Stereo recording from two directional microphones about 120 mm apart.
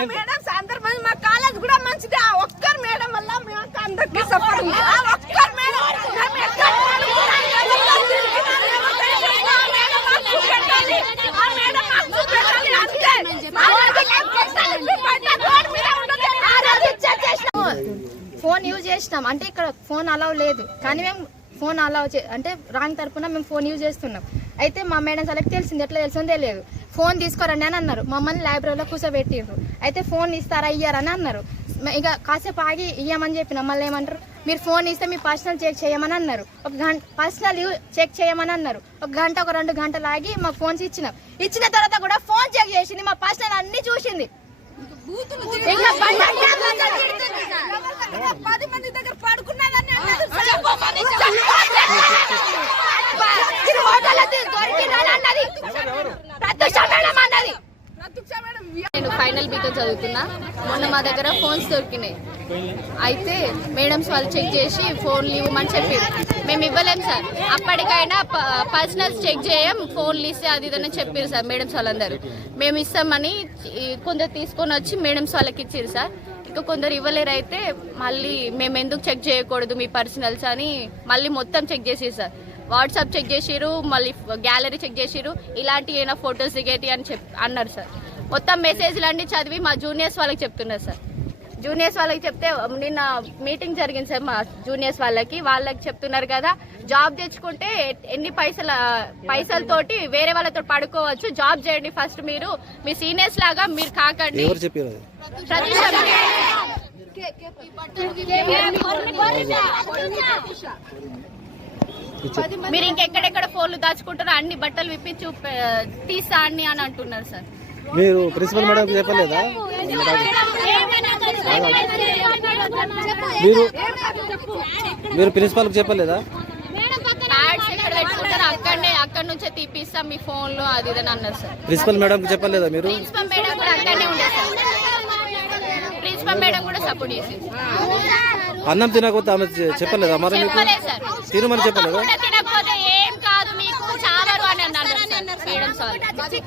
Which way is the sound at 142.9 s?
5° left (ahead or behind).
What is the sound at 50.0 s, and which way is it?
Hubbub, 15° right (ahead or behind).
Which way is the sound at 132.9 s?
25° left (ahead or behind).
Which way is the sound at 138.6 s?
20° right (ahead or behind).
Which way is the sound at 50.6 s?
40° right (ahead or behind).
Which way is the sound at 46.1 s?
20° right (ahead or behind).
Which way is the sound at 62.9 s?
15° left (ahead or behind).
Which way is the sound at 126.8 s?
40° right (ahead or behind).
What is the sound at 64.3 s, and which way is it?
Speech, 20° right (ahead or behind).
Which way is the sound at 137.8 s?
90° left.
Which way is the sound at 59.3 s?
20° left (ahead or behind).